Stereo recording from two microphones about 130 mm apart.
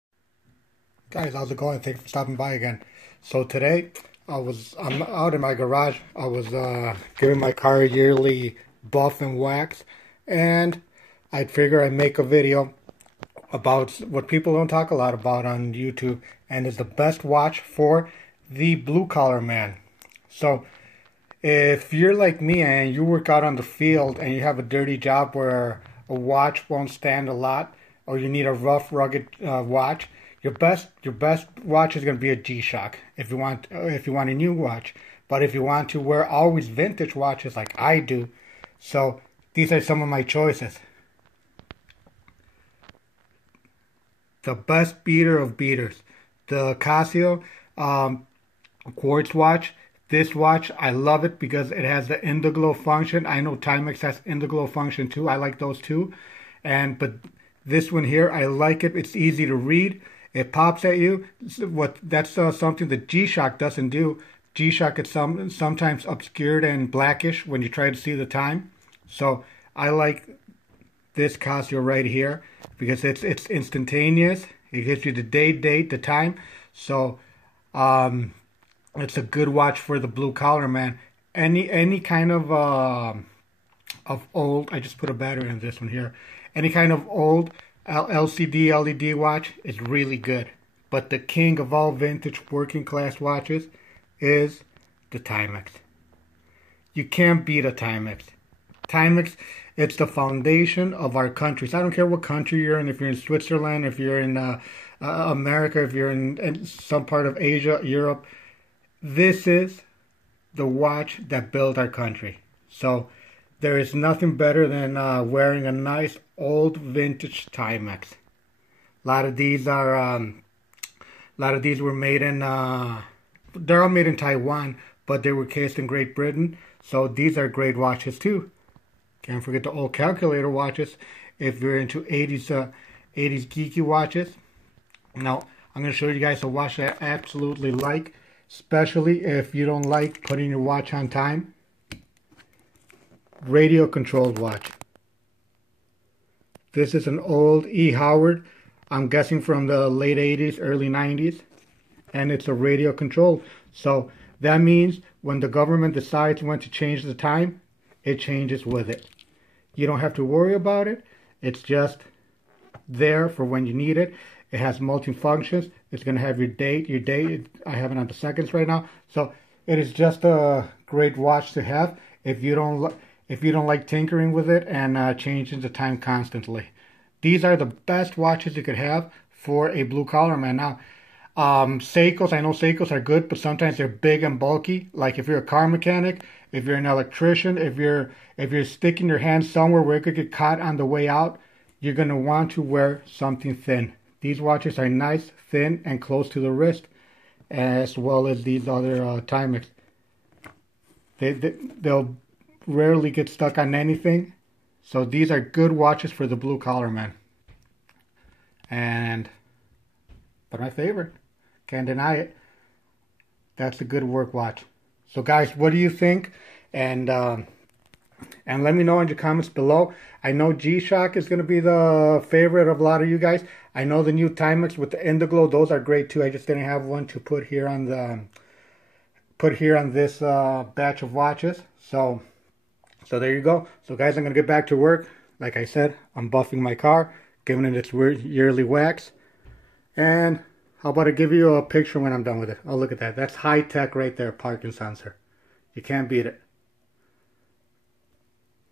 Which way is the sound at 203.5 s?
10° left (ahead or behind).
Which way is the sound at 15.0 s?
25° left (ahead or behind).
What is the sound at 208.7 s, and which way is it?
Speech, 10° left (ahead or behind).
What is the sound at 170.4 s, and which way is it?
Speech, 35° left (ahead or behind).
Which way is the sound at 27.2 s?
10° left (ahead or behind).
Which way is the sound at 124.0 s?
25° left (ahead or behind).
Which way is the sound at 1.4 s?
30° left (ahead or behind).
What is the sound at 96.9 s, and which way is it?
Speech, 15° left (ahead or behind).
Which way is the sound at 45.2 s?
20° left (ahead or behind).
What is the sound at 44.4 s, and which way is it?
Speech, 15° left (ahead or behind).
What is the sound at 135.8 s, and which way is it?
Speech, 20° left (ahead or behind).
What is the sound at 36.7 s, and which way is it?
Speech, 20° left (ahead or behind).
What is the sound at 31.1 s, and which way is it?
Speech, 10° left (ahead or behind).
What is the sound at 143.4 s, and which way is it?
Speech, centre (ahead or behind).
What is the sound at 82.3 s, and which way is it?
Speech, 15° left (ahead or behind).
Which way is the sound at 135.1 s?
15° left (ahead or behind).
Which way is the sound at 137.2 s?
10° left (ahead or behind).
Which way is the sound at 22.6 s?
20° left (ahead or behind).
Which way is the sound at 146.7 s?
Centre (ahead or behind).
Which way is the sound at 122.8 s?
30° left (ahead or behind).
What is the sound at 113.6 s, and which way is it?
A man's voice, 20° left (ahead or behind).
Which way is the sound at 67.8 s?
20° left (ahead or behind).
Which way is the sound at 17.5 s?
15° left (ahead or behind).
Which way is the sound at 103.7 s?
25° left (ahead or behind).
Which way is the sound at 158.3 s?
10° left (ahead or behind).